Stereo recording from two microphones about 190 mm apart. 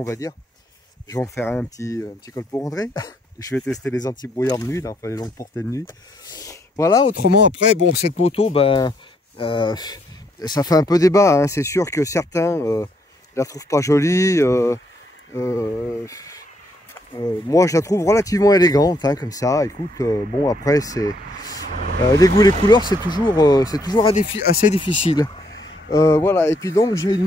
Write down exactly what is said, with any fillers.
on va dire. Je vais en faire un petit, un petit col pour André. Je vais tester les anti-brouillards de nuit, là, enfin les longues portées de nuit. Voilà, autrement, après, bon, cette moto, ben, euh, ça fait un peu débat. Hein. C'est sûr que certains euh, la trouvent pas jolie. Euh, euh, euh, moi, je la trouve relativement élégante, hein, comme ça. Écoute, euh, bon, après, c'est euh, les goûts, les couleurs, c'est toujours, euh, c'est toujours assez difficile. Euh, voilà, et puis donc, j'ai une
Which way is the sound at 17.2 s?
15° left (ahead or behind).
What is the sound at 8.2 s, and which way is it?
Speech, 30° left (ahead or behind).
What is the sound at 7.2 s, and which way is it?
Speech, 70° left (ahead or behind).